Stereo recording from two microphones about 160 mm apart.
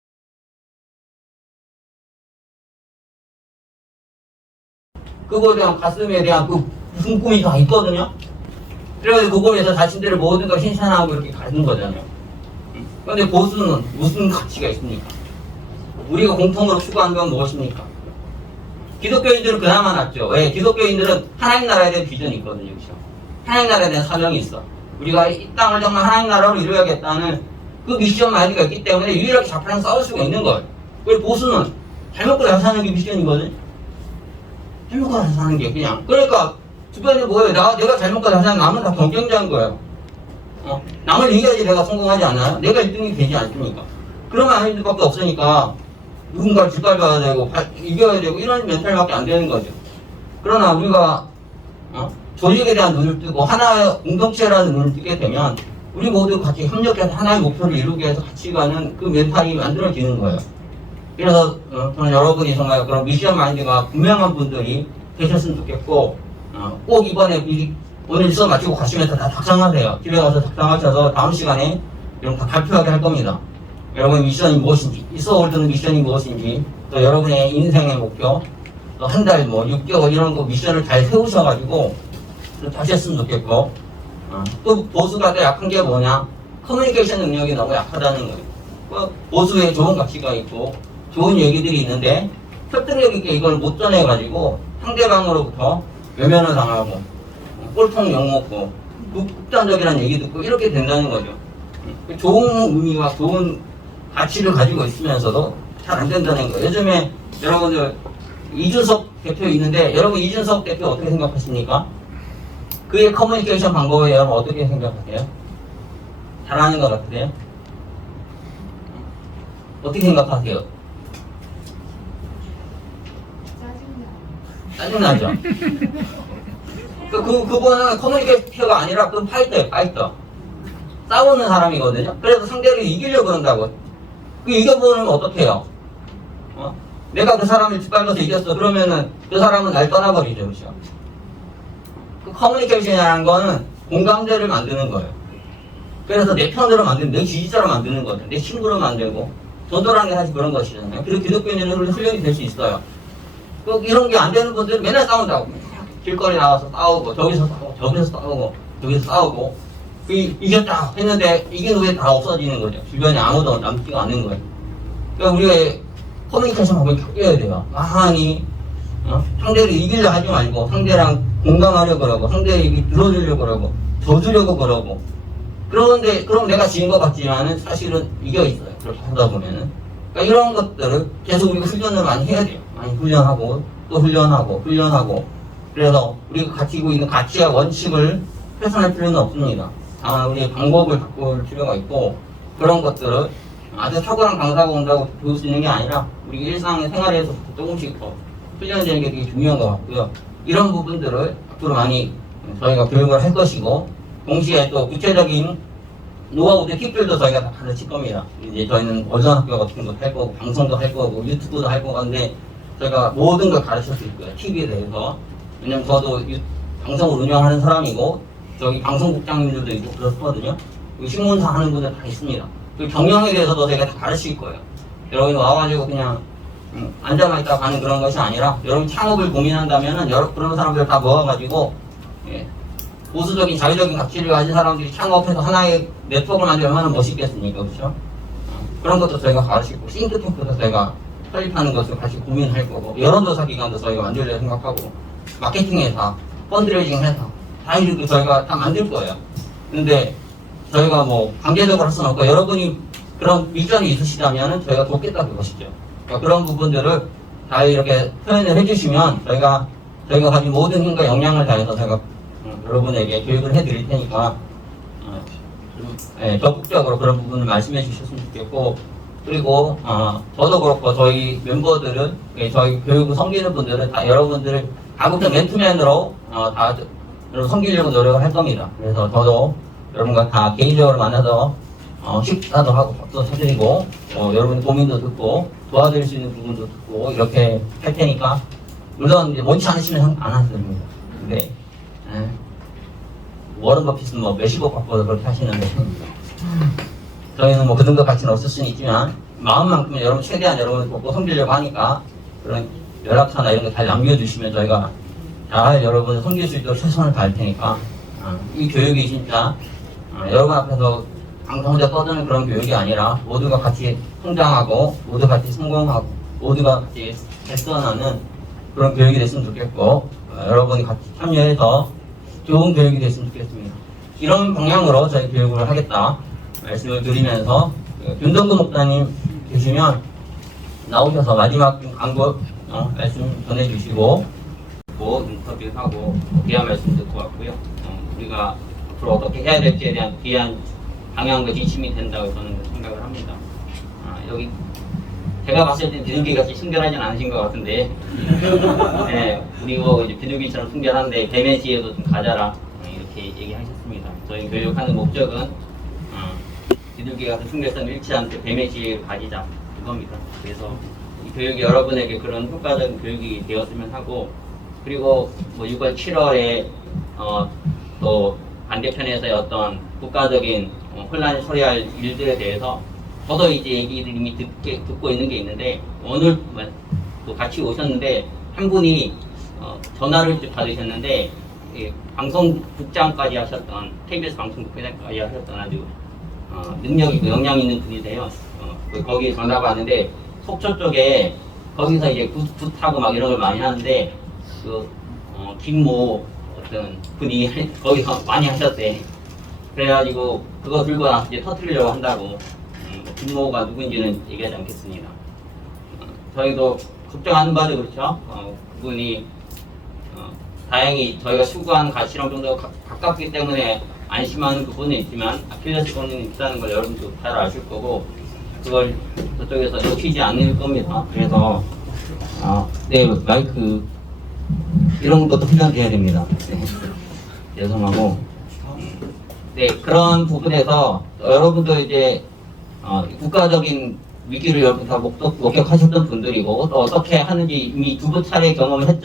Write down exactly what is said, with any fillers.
그거에 대한 가슴에 대한 그 무슨 꿈이 다 있거든요. 그래가지고 그 꿈에서 자신들의 모든 걸 신선하고 이렇게 가는 거잖아요. 그런데 보수는 무슨 가치가 있습니까? 우리가 공통으로 추구하는 건 무엇입니까? 기독교인들은 그나마 낫죠. 왜? 기독교인들은 하나님 나라에 대한 비전이 있거든요. 그렇죠? 하나님 나라에 대한 사명이 있어. 우리가 이 땅을 정말 하나님 나라로 이루어야겠다는 그 미션 마인드가 있기 때문에 유일하게 자판을 쌓을 수가 있는 거예요. 그리고 보수는 잘 먹고 잘 사는 게 미션이거든. 잘 먹고 잘 사는 게 그냥. 그러니까 주변에 뭐예요? 나, 내가 잘 먹고 잘 사는 남은 다 경쟁자인 거예요. 어? 남을 이겨야지 내가 성공하지 않아요? 내가 일 등이 되지 않습니까? 그러면 아닐 수밖에 없으니까 누군가를 짓밟아야 되고 이겨야 되고 이런 멘탈밖에 안 되는 거죠. 그러나 우리가 어? 조직에 대한 눈을 뜨고 하나의 공동체라는 눈을 뜨게 되면 우리 모두 같이 협력해서 하나의 목표를 이루기 위해서 같이 가는 그 멘탈이 만들어지는 거예요. 그래서 어, 저는 여러분이 정말 그런 미션 마인드가 분명한 분들이 되셨으면 좋겠고 어, 꼭 이번에 이, 오늘 수업 마치고 가시면서 다 작성하세요. 집에 가서 작성하셔서 다음 시간에 이런 다 발표하게 할 겁니다. 여러분의 미션이 무엇인지, 이 수업을 미션이 무엇인지, 또 여러분의 인생의 목표, 또 한 달, 뭐 육 개월 이런 거 미션을 잘 세우셔가지고 다시 했으면 좋겠고, 어, 또 보수가 더 약한 게 뭐냐? 커뮤니케이션 능력이 너무 약하다는 거예요. 뭐 보수에 좋은 가치가 있고 좋은 얘기들이 있는데 설득력 있게 이걸 못 전해가지고 상대방으로부터 외면을 당하고 꼴통 욕먹고 극단적이라는 얘기 듣고 이렇게 된다는 거죠. 좋은 의미와 좋은 가치를 가지고 있으면서도 잘 안 된다는 거예요. 요즘에 여러분들 이준석 대표 있는데 여러분 이준석 대표 어떻게 생각하십니까? 그의 커뮤니케이션 방법에 여러분 어떻게 생각하세요? 잘하는 것 같으세요? 어떻게 생각하세요? 짜증나죠? 그, 그, 그분은 커뮤니케이터가 아니라 그 파이터예요, 파이터. 싸우는 사람이거든요. 그래서 상대를 이기려고 그런다고. 그 이겨보면 어떻게 해요? 어? 내가 그 사람을 짓밟아서 이겼어. 그러면은 그 사람은 날 떠나버리죠. 그렇죠? 그 커뮤니케이션이라는 거는 공감대를 만드는 거예요. 그래서 내 편으로 만들고, 내 지지자로 만드는 거죠. 내 친구로 만들고. 전도라는 게 사실 그런 것이잖아요. 그리고 기독교인들은 훈련이 될 수 있어요. 꼭 이런 게 안 되는 분들은 맨날 싸운다고. 길거리 나와서 싸우고, 저기서 싸우고, 저기서 싸우고, 저기서 싸우고. 그, 이겼다 했는데, 이긴 후에 다 없어지는 거죠. 주변에 아무도 남지가 않는 거예요. 그러니까 우리가 커뮤니케이션 방법이 바뀌어야 돼요. 많이, 어? 상대를 이기려 하지 말고, 상대랑 공감하려고 그러고, 상대에게 들어주려고 그러고, 져주려고 그러고. 그런데, 그럼 내가 지은 것 같지만은 사실은 이겨 있어요. 그렇게 하다 보면은. 그러니까 이런 것들을 계속 우리가 훈련을 많이 해야 돼요. 많이 훈련하고, 또 훈련하고, 훈련하고. 그래서 우리가 가지고 있는 가치와 원칙을 훼손할 필요는 없습니다. 다만 우리의 방법을 바꿀 필요가 있고, 그런 것들을 아주 탁월한 강사가 온다고 배울 수 있는 게 아니라 우리 일상의 생활에서 조금씩 더 훈련되는 게 되게 중요한 것 같고요. 이런 부분들을 앞으로 많이 저희가 교육을 할 것이고, 동시에 또 구체적인 노하우들 팁들도 저희가 다 가르칠 겁니다. 이제 저희는 원전 학교 같은 것도 할 거고, 방송도 할 거고, 유튜브도 할 거고 한데, 저희가 모든 걸 가르칠 수 있고요. 티비에 대해서. 왜냐면 저도 유, 방송을 운영하는 사람이고, 저기 방송국장님들도 있고 그렇거든요. 신문사 하는 분들 다 있습니다. 그 경영에 대해서도 저희가 다 가르칠 거예요. 여러분이 와가지고 그냥 음, 앉아만 있다 가는 그런 것이 아니라 여러분 창업을 고민한다면은 여러 그런 사람들 다 모아가지고 예, 보수적인 자유적인 가치를 가진 사람들이 창업해서 하나의 네트워크를 만들면 얼마나 멋있겠습니까, 그렇죠? 어, 그런 것도 저희가 가르치고 싱크탱크도 저희가 설립하는 것을 같이 고민할 거고 여론조사 기관도 저희가 만들려고 생각하고 마케팅 회사, 펀드레이징 회사 다 이렇게 저희가 다 만들 거예요. 근데 저희가 뭐 강제적으로 할 수는 없고 여러분이 그런 비전이 있으시다면 저희가 돕겠다 그것이죠. 그러니까 그런 부분들을 다 이렇게 표현을 해주시면 저희가 저희가 가진 모든 힘과 역량을 다해서 제가 음, 여러분에게 교육을 해드릴 테니까 어, 좀, 예, 적극적으로 그런 부분을 말씀해 주셨으면 좋겠고 그리고 어, 저도 그렇고 저희 멤버들은 예, 저희 교육을 섬기는 분들은 다 여러분들을 가급적 맨투맨으로 어, 다 섬기려고 노력을 할 겁니다. 그래서 저도 여러분과 다 개인적으로 만나서 어, 식사도 하고 밥도 사드리고 어, 여러분의 고민도 듣고 도와드릴 수 있는 부분도 듣고 이렇게 할 테니까 물론 이제 원치 않으시면 안 하십니다. 근데 예, 워런 버핏은 뭐 몇십억 받고도 그렇게 하시는데 저희는 뭐 그 정도 가치는 없을 수는 있지만 마음만큼은 여러분 최대한 여러분을 돕고 섬기려고 하니까 그런 연락처나 이런 거 잘 남겨주시면 저희가 잘 여러분을 섬길 수 있도록 최선을 다할 테니까 어, 이 교육이 진짜 어, 여러분 앞에서 항상 혼자 떠드는 그런 교육이 아니라 모두가 같이 성장하고 모두 같이 성공하고 모두가 같이 발전하는 그런 교육이 됐으면 좋겠고 어, 여러분이 같이 참여해서 좋은 교육이 됐으면 좋겠습니다. 이런 방향으로 저희 교육을 하겠다 말씀을 드리면서 윤동구 목사님 계시면 나오셔서 마지막 좀 광고 어, 말씀 전해주시고 뭐 인터뷰하고 귀한 말씀 듣고 왔고요. 어, 우리가 앞으로 어떻게 해야 될지에 대한 귀한 방향과 지침이 된다고 저는 생각을 합니다. 아, 여기 제가 봤을 때 비둘기같이 순결하진 않으신 것 같은데 네, 그리고 이제 비둘기처럼 순결한데 뱀의 지혜도 좀 가져라 이렇게 얘기하셨습니다. 저희 교육하는 목적은 어, 비둘기가 순결성을 잃지 않고 뱀의 지혜를 가지자 이겁니다. 그래서 이 교육이 여러분에게 그런 효과적인 교육이 되었으면 하고 그리고 뭐 유월 칠월에 어, 또 반대편에서의 어떤 국가적인 어, 혼란을 처리할 일들에 대해서 저도 이제 얘기를 이미 듣게, 듣고 있는 게 있는데 오늘 또 같이 오셨는데 한 분이 어, 전화를 받으셨는데 예, 방송국장까지 하셨던 케이비에스 방송국장까지 하셨던 아주 어, 능력 있고 역량 있는 분이세요. 어, 거기 전화 받는데 속초 쪽에 거기서 이제 굿, 굿하고 막 이런 걸 많이 하는데 그 어, 김모 어떤 분이 거기서 많이 하셨대. 그래가지고 그거 들고 나서 이제 터뜨리려고 한다고. 음, 김모가 누구인지는 얘기하지 않겠습니다. 어, 저희도 걱정하는 바도 그렇죠. 어, 그분이 어, 다행히 저희가 추구한 가치랑 좀 더 가깝기 때문에 안심하는 부분은 있지만 아킬레스건이 있다는 걸 여러분도 잘 아실 거고 그걸 저쪽에서 놓치지 않을 겁니다. 그래서 어, 네 마이크 이런 것도 훈련돼야 됩니다. 네. 죄송하고 음, 네 그런 부분에서 여러분도 이제 어, 국가적인 위기를 여러분 다 목격, 목격하셨던 분들이고 또 어떻게 하는지 이미 두 차례 경험을 했죠.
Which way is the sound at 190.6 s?
20° left (ahead or behind).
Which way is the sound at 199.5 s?
20° left (ahead or behind).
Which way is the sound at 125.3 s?
70° right (ahead or behind).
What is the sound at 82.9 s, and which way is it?
A man's voice, 20° left (ahead or behind).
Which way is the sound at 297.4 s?
20° left (ahead or behind).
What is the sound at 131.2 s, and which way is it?
A man's voice, 20° left (ahead or behind).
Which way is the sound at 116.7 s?
20° left (ahead or behind).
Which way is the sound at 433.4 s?
25° left (ahead or behind).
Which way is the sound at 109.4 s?
20° left (ahead or behind).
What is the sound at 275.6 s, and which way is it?
A man's voice, 20° left (ahead or behind).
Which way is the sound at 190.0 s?
Centre (ahead or behind).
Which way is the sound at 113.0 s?
20° left (ahead or behind).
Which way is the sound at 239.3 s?
20° left (ahead or behind).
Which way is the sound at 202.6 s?
20° left (ahead or behind).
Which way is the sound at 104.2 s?
20° left (ahead or behind).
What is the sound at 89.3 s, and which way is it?
A man's voice, 20° left (ahead or behind).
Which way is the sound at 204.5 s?
20° left (ahead or behind).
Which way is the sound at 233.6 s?
20° left (ahead or behind).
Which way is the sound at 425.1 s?
20° left (ahead or behind).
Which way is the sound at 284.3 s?
20° left (ahead or behind).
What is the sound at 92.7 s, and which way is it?
A man's voice, 20° left (ahead or behind).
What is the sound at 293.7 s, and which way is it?
A man's voice, 20° left (ahead or behind).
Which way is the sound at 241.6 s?
20° left (ahead or behind).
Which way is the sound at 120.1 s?
20° left (ahead or behind).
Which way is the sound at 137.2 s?
20° left (ahead or behind).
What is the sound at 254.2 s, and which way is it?
A man's voice, 20° left (ahead or behind).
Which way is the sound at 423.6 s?
20° left (ahead or behind).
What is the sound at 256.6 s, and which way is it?
A man's voice, 20° left (ahead or behind).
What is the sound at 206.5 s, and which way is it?
A man's voice, 20° left (ahead or behind).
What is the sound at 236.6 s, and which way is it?
A man's voice, 20° left (ahead or behind).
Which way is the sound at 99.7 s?
20° left (ahead or behind).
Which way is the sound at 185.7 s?
20° left (ahead or behind).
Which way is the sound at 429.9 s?
20° left (ahead or behind).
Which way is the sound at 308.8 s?
20° left (ahead or behind).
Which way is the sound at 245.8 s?
20° left (ahead or behind).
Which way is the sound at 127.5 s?
20° left (ahead or behind).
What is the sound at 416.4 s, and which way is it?
Speech, 5° right (ahead or behind).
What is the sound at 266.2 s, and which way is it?
A man's voice, 20° left (ahead or behind).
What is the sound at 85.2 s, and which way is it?
A man's voice, 20° left (ahead or behind).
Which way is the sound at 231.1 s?
20° left (ahead or behind).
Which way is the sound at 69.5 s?
20° left (ahead or behind).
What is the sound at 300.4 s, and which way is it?
A man's voice, 20° left (ahead or behind).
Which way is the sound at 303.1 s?
20° left (ahead or behind).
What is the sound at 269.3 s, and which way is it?
A man's voice, 20° left (ahead or behind).